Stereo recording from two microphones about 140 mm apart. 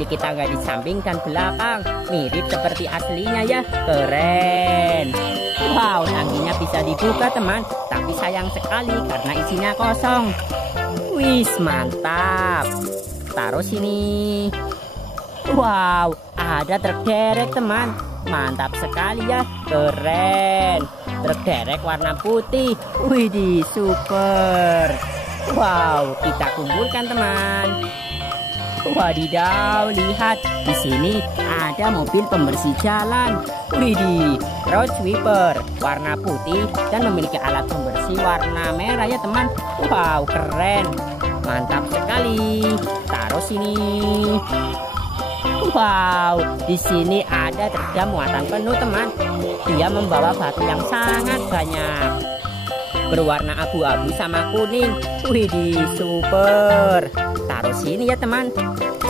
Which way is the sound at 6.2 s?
25° right (ahead or behind).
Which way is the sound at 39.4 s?
5° right (ahead or behind).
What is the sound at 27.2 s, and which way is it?
Speech, 20° right (ahead or behind).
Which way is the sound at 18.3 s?
15° right (ahead or behind).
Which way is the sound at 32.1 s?
20° left (ahead or behind).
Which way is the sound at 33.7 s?
Centre (ahead or behind).